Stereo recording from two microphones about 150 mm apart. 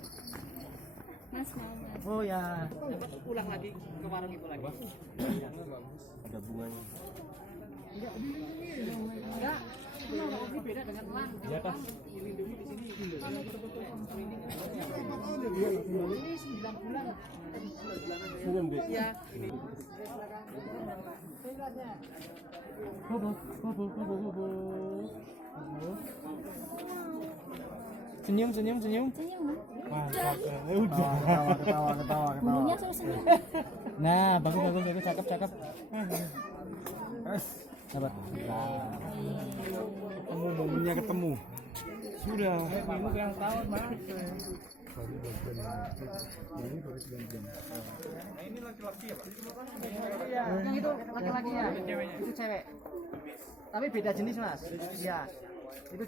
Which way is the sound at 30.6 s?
45° right (ahead or behind).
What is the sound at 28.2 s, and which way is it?
Speech, 45° left (ahead or behind).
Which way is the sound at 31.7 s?
40° right (ahead or behind).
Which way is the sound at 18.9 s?
75° left (ahead or behind).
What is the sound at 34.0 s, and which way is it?
Speech, 50° left (ahead or behind).